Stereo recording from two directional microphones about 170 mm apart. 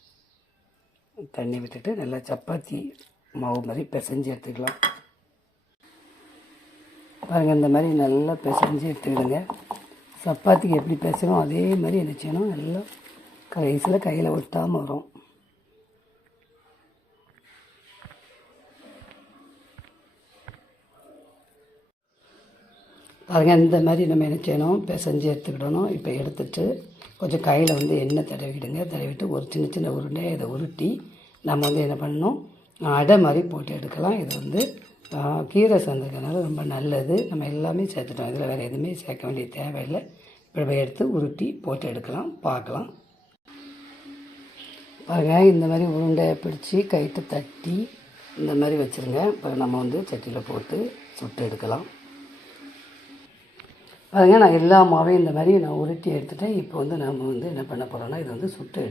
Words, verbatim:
தண்ணி விட்டுட்டு நல்லா சப்பாத்தி மாவு மாதிரி பிசைஞ்சு எடுத்துக்கலாம். பாருங்கள், இந்த மாதிரி நல்லா பிசைஞ்சு எடுத்துக்கிடுங்க. சப்பாத்திக்கு எப்படி பிசைறோம் அதே மாதிரி என்ன செய்யணும், நல்லா கடைசியில் கையில் ஒட்டாமல் வரும். பாருங்கள், இந்த மாதிரி நம்ம என்ன செய்யணும், பிசைஞ்சு எடுத்துக்கிடணும். இப்போ எடுத்துகிட்டு கொஞ்சம் கையில் வந்து எண்ணெய் தடவிடுங்க. தடவிட்டு ஒரு சின்ன சின்ன உருண்டை இதை உருட்டி நம்ம வந்து என்ன பண்ணணும், அடை மாதிரி போட்டு எடுக்கலாம். இது வந்து கீரை சேர்ந்துருக்கனால ரொம்ப நல்லது. நம்ம எல்லாமே சேர்த்துட்டோம், இதில் வேறு எதுவுமே சேர்க்க வேண்டிய தேவையில்லை. இப்போ எடுத்து உருட்டி போட்டு எடுக்கலாம், பார்க்கலாம். பாருங்கள், இந்த மாதிரி உருண்டையை பிடிச்சி கைட்டு தட்டி இந்த மாதிரி வச்சுருங்க. இப்போ நம்ம வந்து சட்டியில் போட்டு சுட்டு எடுக்கலாம். பாருங்கள், நான் எல்லா மாவையும் இந்த மாதிரி நான் உருட்டி எடுத்துட்டேன். இப்போ வந்து நம்ம வந்து என்ன பண்ண போகிறோன்னா, இது வந்து சுட்டு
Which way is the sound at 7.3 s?
15° left (ahead or behind).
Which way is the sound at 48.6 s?
15° left (ahead or behind).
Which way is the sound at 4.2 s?
25° left (ahead or behind).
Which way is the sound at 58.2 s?
10° left (ahead or behind).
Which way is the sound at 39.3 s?
15° left (ahead or behind).